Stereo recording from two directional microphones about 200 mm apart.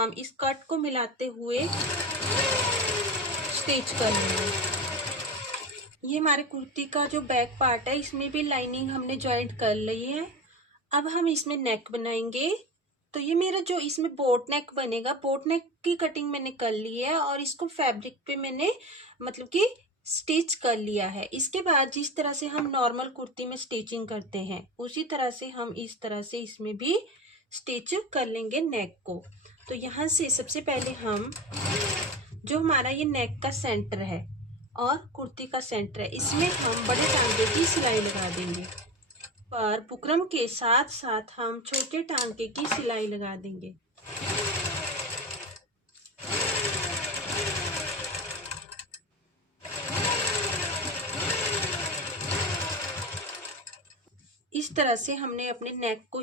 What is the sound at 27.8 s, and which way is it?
A woman's voice, 35° right (ahead or behind).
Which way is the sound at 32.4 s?
35° right (ahead or behind).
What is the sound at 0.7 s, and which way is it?
A woman's voice, 30° right (ahead or behind).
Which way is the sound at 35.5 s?
35° right (ahead or behind).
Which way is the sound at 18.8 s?
30° right (ahead or behind).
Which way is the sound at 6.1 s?
40° right (ahead or behind).